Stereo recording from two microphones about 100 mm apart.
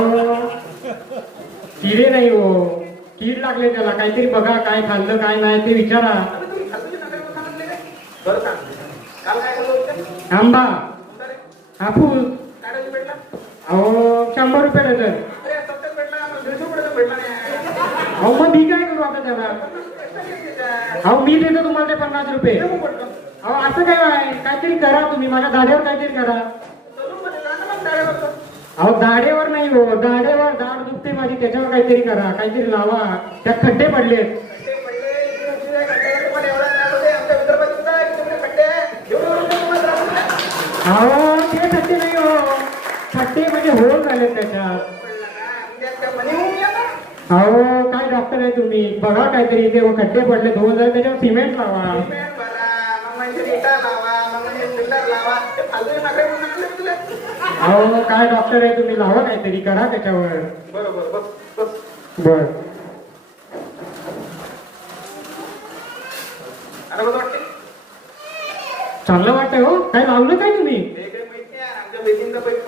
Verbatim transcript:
तिरे नाही हो, कीड लागले त्याला. काहीतरी बघा, काय खाल्लं काय नाही ते विचारा. आंबा हापूस अहो शंभर रुपये डझन. अहो मग मी काय करू आता त्याला? अहो मी देतो तुम्हाला ते पन्नास रुपये. अहो असं काय आहे, काहीतरी करा तुम्ही, माझ्या दाढेवर काहीतरी करा. अहो दाढेवर नाही हो, दाढेवर दाढ दुखते माझी, त्याच्यावर काहीतरी करा, काहीतरी लावा. त्या खड्डे पडले. अहो ते खड्डे नाही हो, खड्डे म्हणजे होल झाले त्याच्यात. अहो काय डॉक्टर आहे तुम्ही, बघा काहीतरी. ते खड्डे पडले दोन हजार, त्याच्यावर सिमेंट लावा. अहो काय डॉक्टर आहे तुम्ही, लावा काहीतरी, करा त्याच्यावर. बर चांगलं वाटतंय हो. काय लावलं काय तुम्ही?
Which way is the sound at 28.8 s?
35° left (ahead or behind).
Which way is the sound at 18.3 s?
30° left (ahead or behind).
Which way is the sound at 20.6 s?
30° left (ahead or behind).